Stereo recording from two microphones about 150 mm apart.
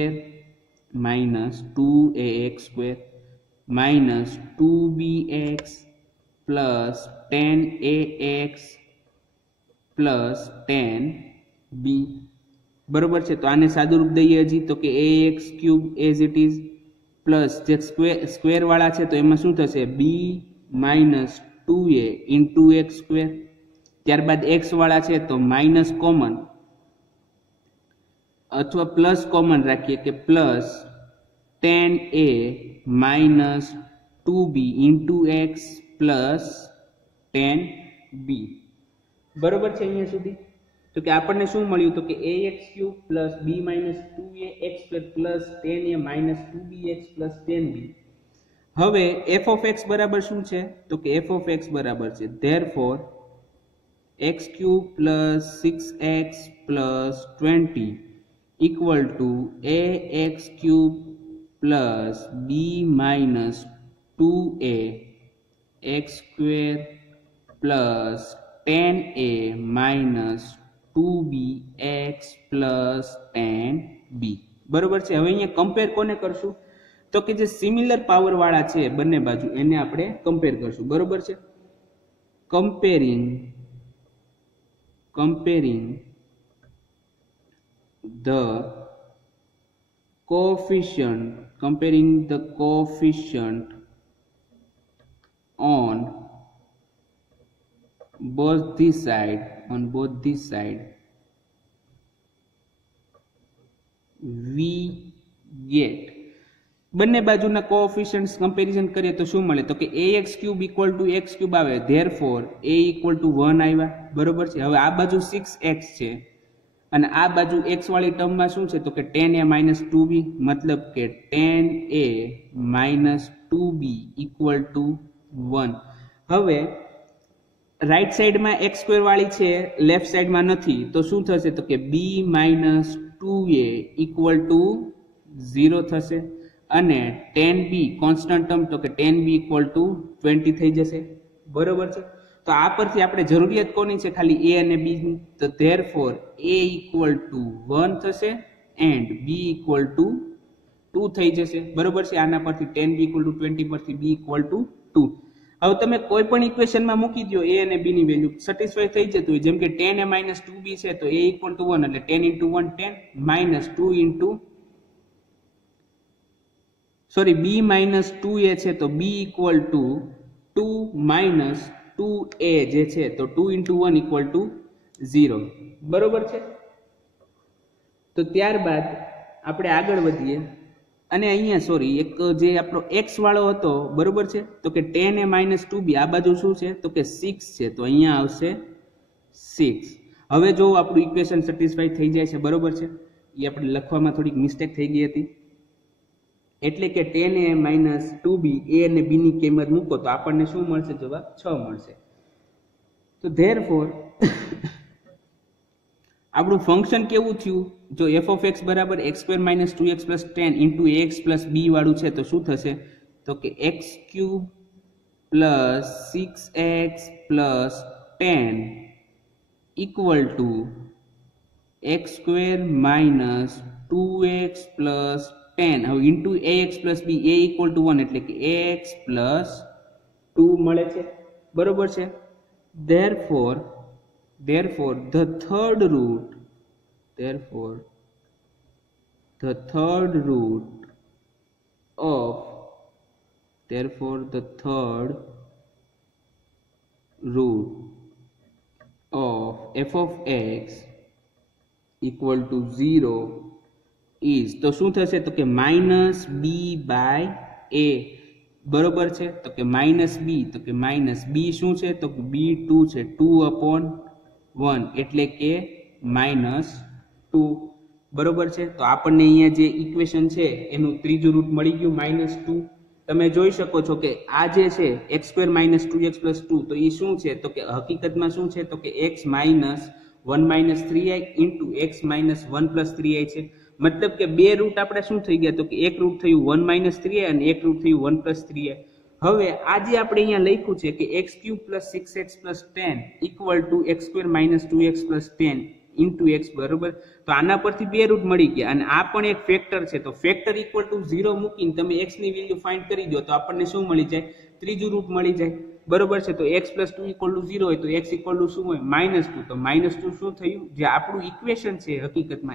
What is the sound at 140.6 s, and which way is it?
A man's voice, 30° right (ahead or behind).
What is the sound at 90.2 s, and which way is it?
A man's voice, 30° right (ahead or behind).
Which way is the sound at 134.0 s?
50° right (ahead or behind).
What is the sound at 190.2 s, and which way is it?
A man's voice, 30° right (ahead or behind).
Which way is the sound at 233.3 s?
50° right (ahead or behind).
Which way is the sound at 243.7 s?
40° right (ahead or behind).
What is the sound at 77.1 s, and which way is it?
A man's voice, 40° right (ahead or behind).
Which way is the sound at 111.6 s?
45° right (ahead or behind).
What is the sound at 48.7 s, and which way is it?
A man's voice, 45° right (ahead or behind).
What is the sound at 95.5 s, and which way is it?
Speech, 45° right (ahead or behind).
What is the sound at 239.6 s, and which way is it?
Speech, 50° right (ahead or behind).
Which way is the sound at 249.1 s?
45° right (ahead or behind).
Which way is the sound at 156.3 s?
25° right (ahead or behind).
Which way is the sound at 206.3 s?
40° right (ahead or behind).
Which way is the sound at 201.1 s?
Centre (ahead or behind).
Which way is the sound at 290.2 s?
5° right (ahead or behind).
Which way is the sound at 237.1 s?
50° right (ahead or behind).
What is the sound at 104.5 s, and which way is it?
A man's voice, 45° right (ahead or behind).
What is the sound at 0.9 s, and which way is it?
A man's voice, 35° right (ahead or behind).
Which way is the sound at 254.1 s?
40° right (ahead or behind).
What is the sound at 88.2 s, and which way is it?
Speech, 40° right (ahead or behind).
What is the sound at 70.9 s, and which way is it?
Speech, 40° right (ahead or behind).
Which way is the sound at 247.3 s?
50° right (ahead or behind).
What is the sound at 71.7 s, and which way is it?
Mantra, 45° right (ahead or behind).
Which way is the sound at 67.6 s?
45° right (ahead or behind).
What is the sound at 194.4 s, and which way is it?
Speech, 25° right (ahead or behind).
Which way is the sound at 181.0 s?
30° right (ahead or behind).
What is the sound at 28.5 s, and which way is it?
Mantra, 35° right (ahead or behind).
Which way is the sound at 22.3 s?
35° right (ahead or behind).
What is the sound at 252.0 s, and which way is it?
A man's voice, 25° right (ahead or behind).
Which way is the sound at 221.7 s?
45° right (ahead or behind).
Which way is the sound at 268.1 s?
20° right (ahead or behind).